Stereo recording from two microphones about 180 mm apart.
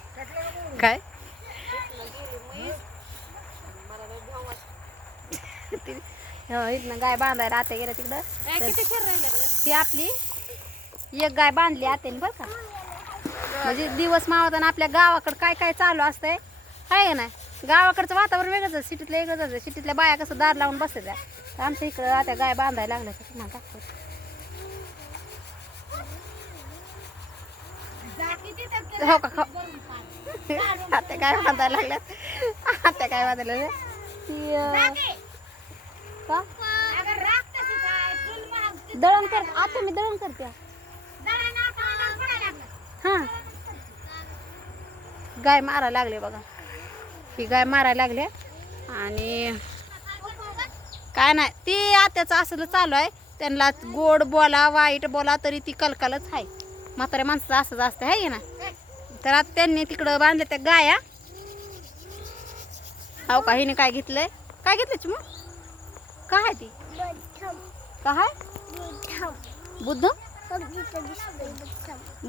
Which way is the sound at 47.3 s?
15° right (ahead or behind).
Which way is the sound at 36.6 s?
55° left (ahead or behind).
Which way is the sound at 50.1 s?
30° right (ahead or behind).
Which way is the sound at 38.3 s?
35° right (ahead or behind).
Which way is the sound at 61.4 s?
50° right (ahead or behind).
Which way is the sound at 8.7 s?
35° right (ahead or behind).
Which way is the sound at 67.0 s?
15° right (ahead or behind).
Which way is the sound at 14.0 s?
10° right (ahead or behind).